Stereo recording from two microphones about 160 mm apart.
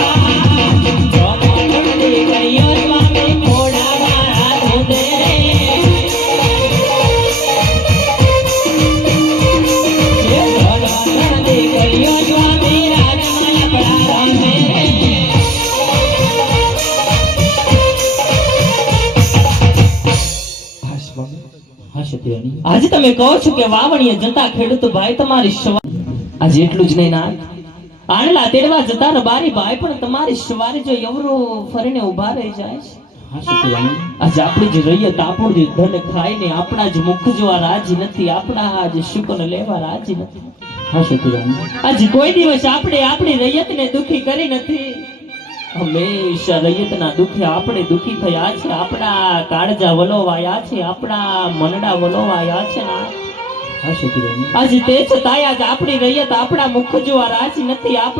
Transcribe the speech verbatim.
આજે તમે કહો છો કે વાવણીએ જતા ખેડૂત ભાઈ તમારી આજે એટલું જ નહીં ના આણલા તેડવા જતા રબારી ભાઈ પણ તમારી સવારે જો એવરો ફરીને ઊભા રહી જાય છે. આજે આપણી જ રૈયત આપણું જ ધન ખાઈને આપણા જ મુખ જોવા રાજી નથી, આપણા આજ શુકન લેવા રાજી નથી. આજે કોઈ દિવસ આપણે આપણી રૈયતને દુખી કરી નથી, હંમેશા રૈયતના દુખે આપણે દુખી થયા છે, આપણા કાળજા વલોવાયા છે, આપણા મનડા વલોવાયા છે. આજે તે છતાંય આજ આપણી રૈયત આપણા મુખ જોવા રાજી નથી.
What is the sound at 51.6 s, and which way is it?
A man's voice, 35° left (ahead or behind).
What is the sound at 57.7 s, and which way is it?
A woman's voice, 45° left (ahead or behind).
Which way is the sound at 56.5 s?
30° left (ahead or behind).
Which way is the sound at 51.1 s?
50° left (ahead or behind).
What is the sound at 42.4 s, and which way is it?
A woman's voice, 45° left (ahead or behind).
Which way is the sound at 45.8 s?
50° left (ahead or behind).